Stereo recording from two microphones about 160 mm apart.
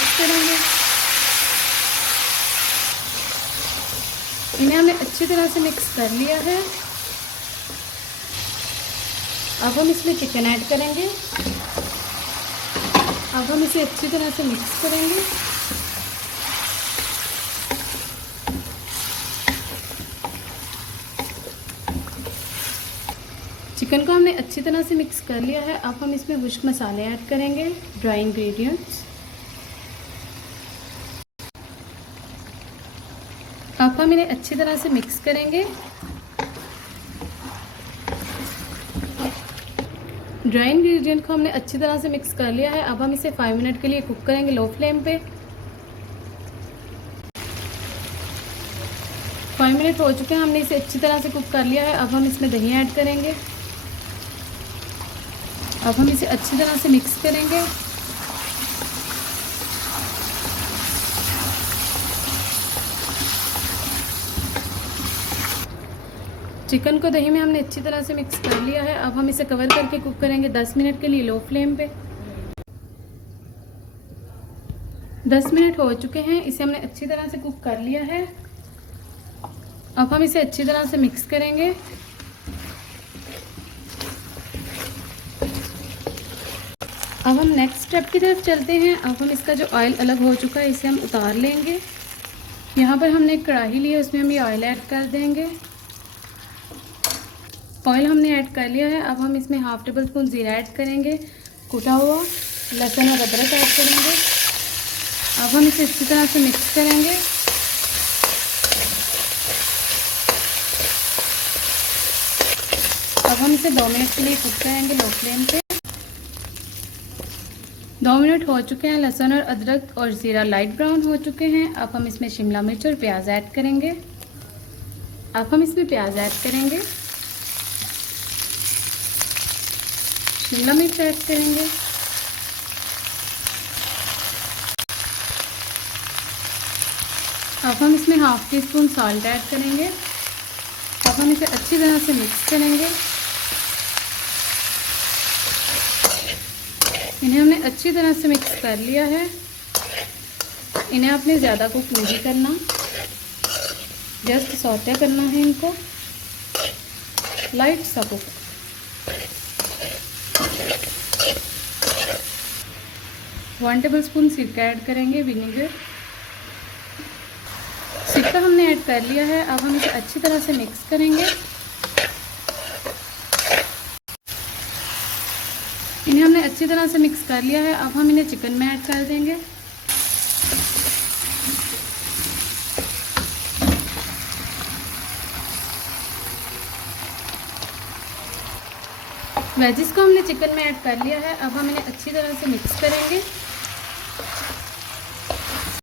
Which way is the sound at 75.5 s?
50° left (ahead or behind).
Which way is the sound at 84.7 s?
Centre (ahead or behind).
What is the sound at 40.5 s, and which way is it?
A woman's voice, 55° left (ahead or behind).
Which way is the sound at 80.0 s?
70° left (ahead or behind).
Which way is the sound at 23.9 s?
55° left (ahead or behind).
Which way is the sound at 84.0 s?
Centre (ahead or behind).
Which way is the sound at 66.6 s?
65° left (ahead or behind).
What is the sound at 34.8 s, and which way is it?
A woman's voice, 70° left (ahead or behind).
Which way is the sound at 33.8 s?
55° left (ahead or behind).